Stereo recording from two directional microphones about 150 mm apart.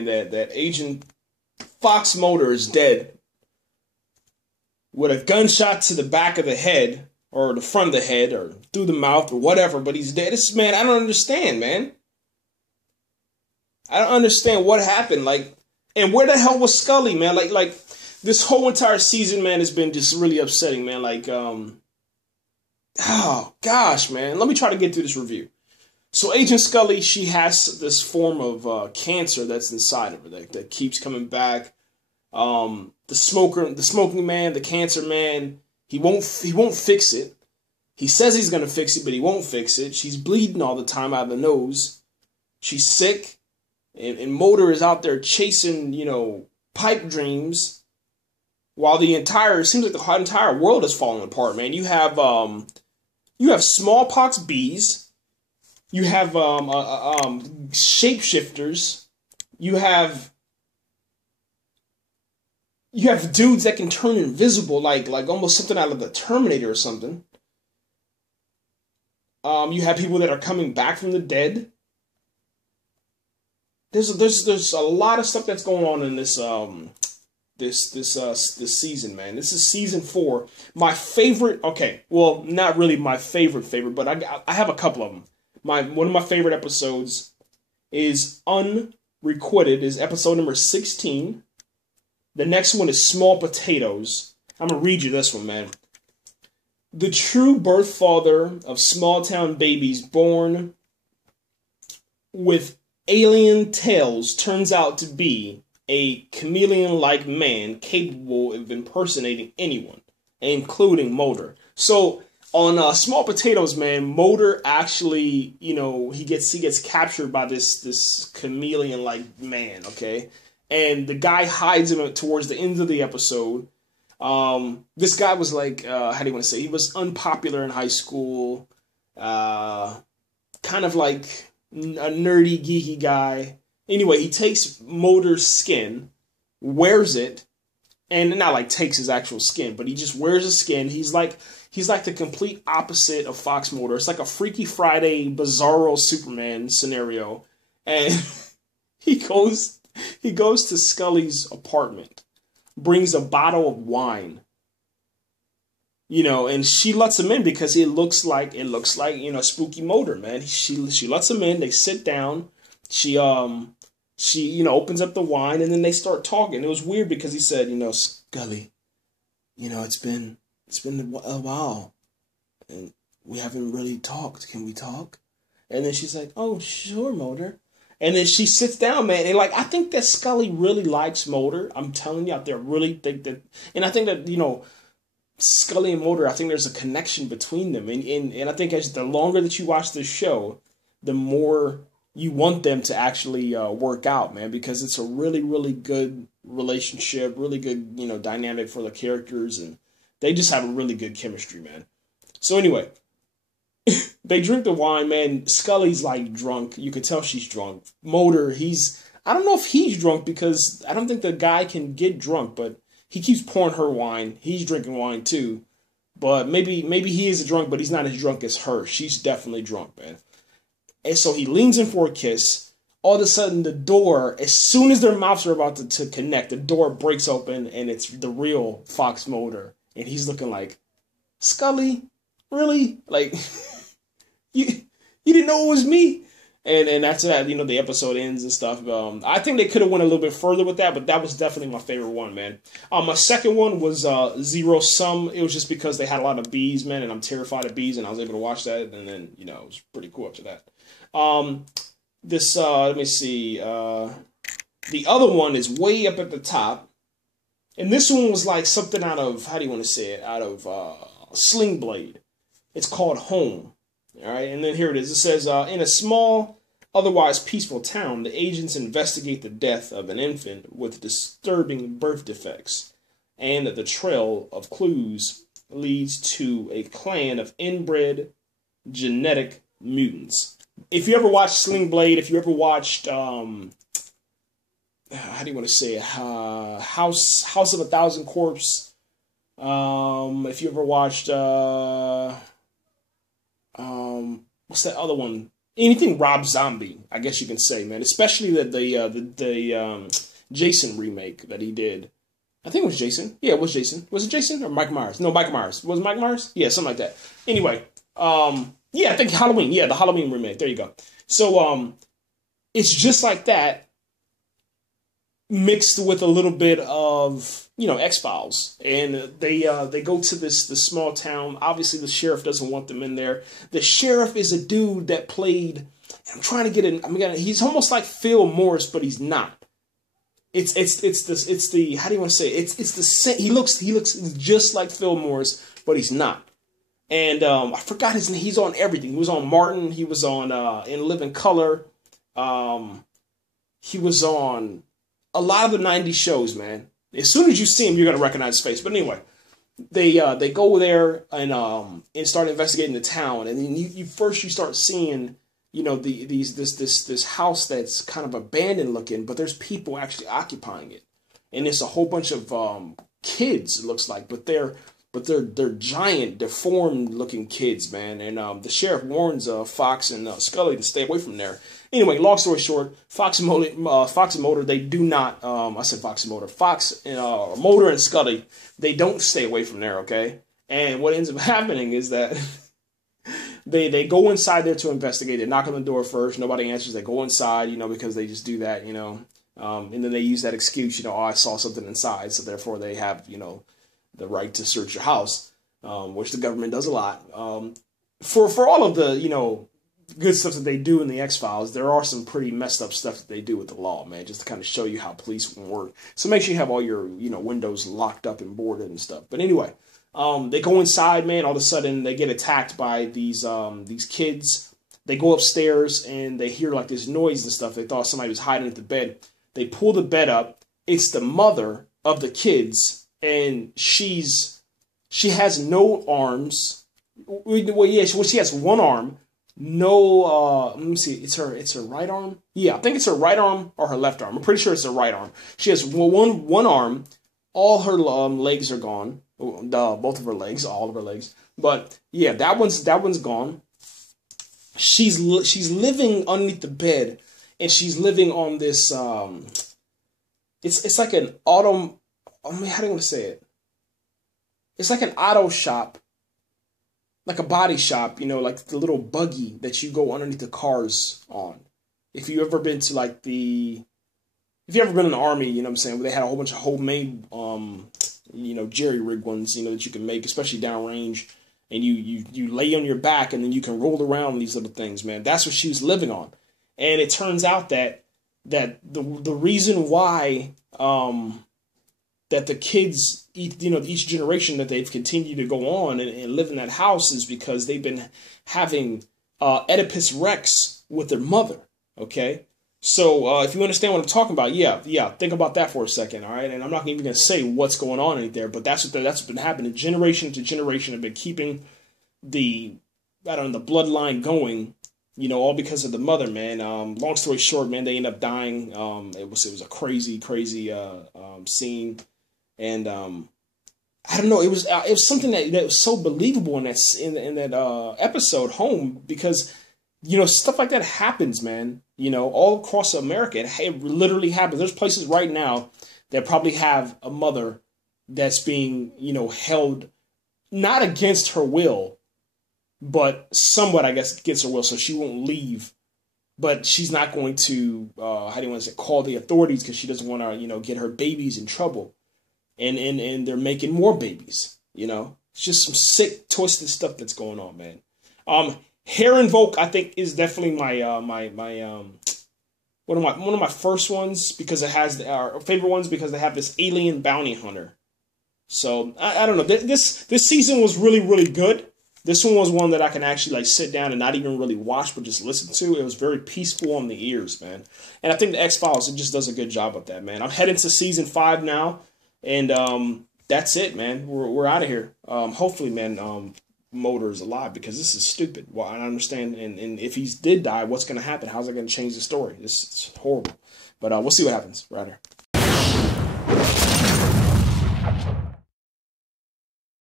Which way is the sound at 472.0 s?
35° left (ahead or behind).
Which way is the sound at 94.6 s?
30° left (ahead or behind).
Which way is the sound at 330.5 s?
35° left (ahead or behind).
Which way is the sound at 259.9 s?
35° left (ahead or behind).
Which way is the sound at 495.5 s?
35° left (ahead or behind).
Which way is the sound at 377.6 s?
35° left (ahead or behind).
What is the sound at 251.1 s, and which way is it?
Speech, 35° left (ahead or behind).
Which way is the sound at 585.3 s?
Centre (ahead or behind).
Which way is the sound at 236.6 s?
30° left (ahead or behind).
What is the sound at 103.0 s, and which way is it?
Speech, 35° left (ahead or behind).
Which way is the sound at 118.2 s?
40° left (ahead or behind).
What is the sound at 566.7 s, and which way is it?
Speech, 40° left (ahead or behind).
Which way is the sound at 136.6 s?
30° left (ahead or behind).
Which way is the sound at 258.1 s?
35° left (ahead or behind).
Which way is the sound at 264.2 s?
40° left (ahead or behind).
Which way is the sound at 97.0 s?
40° left (ahead or behind).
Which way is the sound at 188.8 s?
35° left (ahead or behind).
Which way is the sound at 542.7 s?
35° left (ahead or behind).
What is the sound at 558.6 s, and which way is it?
Speech, 40° left (ahead or behind).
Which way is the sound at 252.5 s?
40° left (ahead or behind).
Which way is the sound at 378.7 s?
25° left (ahead or behind).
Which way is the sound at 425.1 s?
30° left (ahead or behind).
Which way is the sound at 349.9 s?
30° left (ahead or behind).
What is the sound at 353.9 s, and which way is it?
A man's voice, 35° left (ahead or behind).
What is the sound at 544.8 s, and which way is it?
Speech, 40° left (ahead or behind).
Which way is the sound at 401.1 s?
30° left (ahead or behind).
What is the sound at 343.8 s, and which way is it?
Speech, 35° left (ahead or behind).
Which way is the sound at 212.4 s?
35° left (ahead or behind).